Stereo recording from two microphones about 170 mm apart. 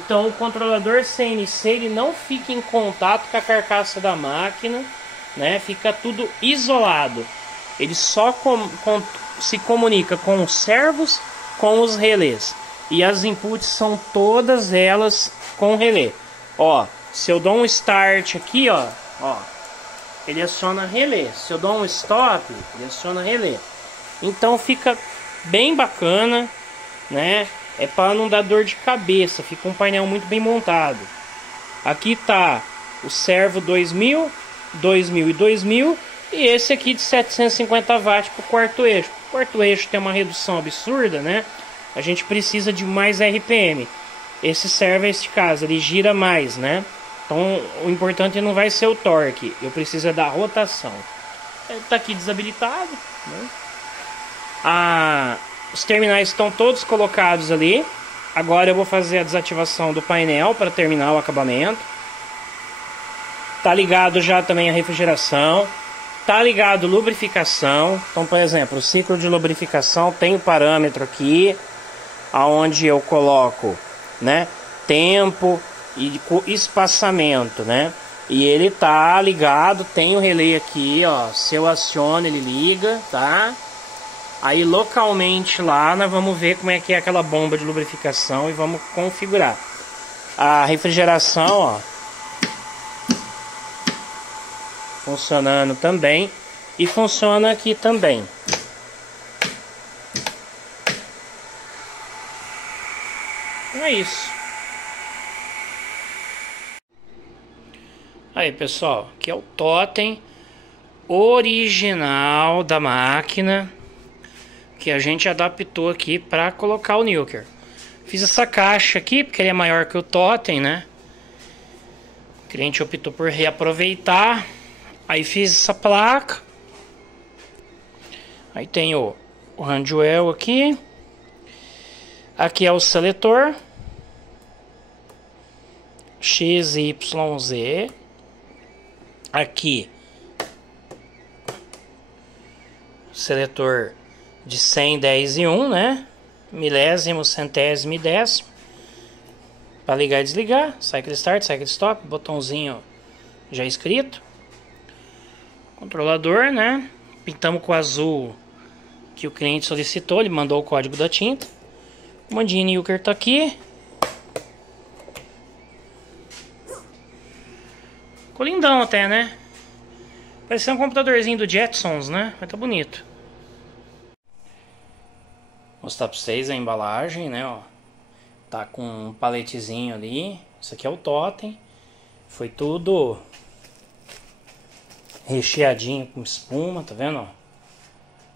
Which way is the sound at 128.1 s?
5° left (ahead or behind).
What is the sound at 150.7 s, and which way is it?
Speech, 5° left (ahead or behind).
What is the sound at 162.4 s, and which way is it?
Speech, 5° left (ahead or behind).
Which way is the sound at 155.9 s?
5° left (ahead or behind).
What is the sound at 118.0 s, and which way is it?
Speech, 10° left (ahead or behind).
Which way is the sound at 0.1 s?
5° right (ahead or behind).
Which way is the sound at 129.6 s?
5° left (ahead or behind).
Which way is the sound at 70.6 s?
Centre (ahead or behind).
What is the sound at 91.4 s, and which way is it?
Speech, 20° left (ahead or behind).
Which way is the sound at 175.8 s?
Centre (ahead or behind).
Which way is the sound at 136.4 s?
Centre (ahead or behind).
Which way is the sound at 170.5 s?
5° left (ahead or behind).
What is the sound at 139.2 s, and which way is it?
Speech, centre (ahead or behind).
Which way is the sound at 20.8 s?
25° right (ahead or behind).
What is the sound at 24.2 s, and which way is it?
Speech, 20° right (ahead or behind).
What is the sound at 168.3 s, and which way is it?
Speech, centre (ahead or behind).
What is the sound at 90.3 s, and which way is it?
Speech, centre (ahead or behind).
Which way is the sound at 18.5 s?
10° right (ahead or behind).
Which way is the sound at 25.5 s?
5° left (ahead or behind).